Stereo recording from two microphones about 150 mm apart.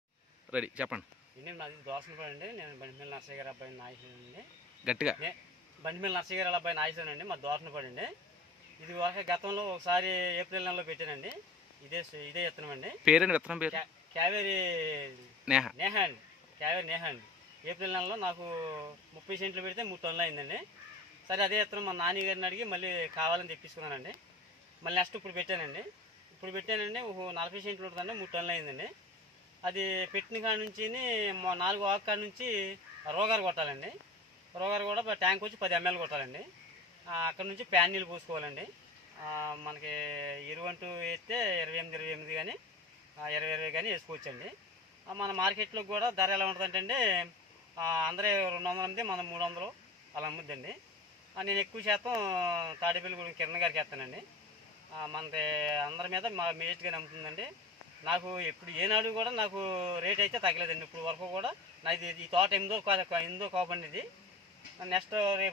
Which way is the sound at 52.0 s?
25° right (ahead or behind).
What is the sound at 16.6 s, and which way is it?
Speech, 30° right (ahead or behind).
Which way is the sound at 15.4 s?
5° right (ahead or behind).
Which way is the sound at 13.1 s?
5° right (ahead or behind).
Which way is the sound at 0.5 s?
10° right (ahead or behind).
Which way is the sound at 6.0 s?
35° right (ahead or behind).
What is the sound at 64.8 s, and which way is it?
Speech, 35° right (ahead or behind).